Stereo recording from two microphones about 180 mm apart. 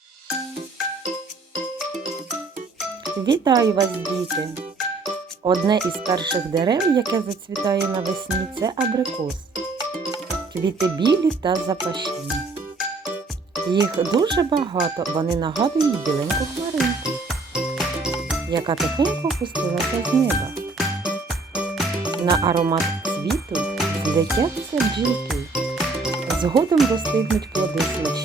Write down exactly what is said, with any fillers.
Вітаю вас, діти! Одне із перших дерев, яке зацвітає навесні, це абрикос. Квіти білі та запашні. Їх дуже багато, вони нагадують біленьку хмаринку, яка тихенько опустилася з неба. На аромат цвіту злетяться бджілки, згодом достигнуть плоди смачні.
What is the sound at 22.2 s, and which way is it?
Speech, 25° right (ahead or behind).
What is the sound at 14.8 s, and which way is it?
Speech, 25° right (ahead or behind).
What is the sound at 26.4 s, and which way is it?
Speech, 20° right (ahead or behind).